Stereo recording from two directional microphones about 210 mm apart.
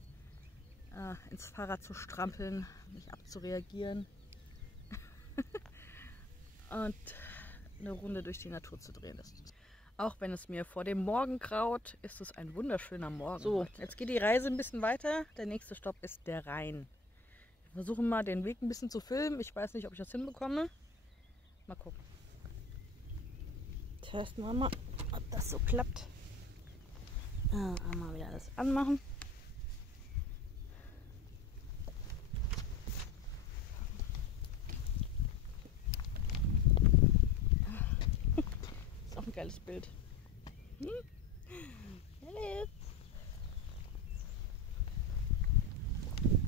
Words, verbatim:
äh, ins Fahrrad zu strampeln, nicht abzureagieren und eine Runde durch die Natur zu drehen. Das ist, auch wenn es mir vor dem Morgen graut, ist es ein wunderschöner Morgen. So, heute. Jetzt geht die Reise ein bisschen weiter. Der nächste Stopp ist der Rhein. Wir versuchen mal den Weg ein bisschen zu filmen. Ich weiß nicht, ob ich das hinbekomme. Mal gucken. Testen wir mal, ob das so klappt. Ah, mal wieder alles anmachen. Ist auch ein geiles Bild. Hm? Hello.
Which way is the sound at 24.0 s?
25° right (ahead or behind).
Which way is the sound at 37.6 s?
10° left (ahead or behind).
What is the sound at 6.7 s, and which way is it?
Speech, 10° left (ahead or behind).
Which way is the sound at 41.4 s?
5° left (ahead or behind).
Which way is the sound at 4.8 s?
15° left (ahead or behind).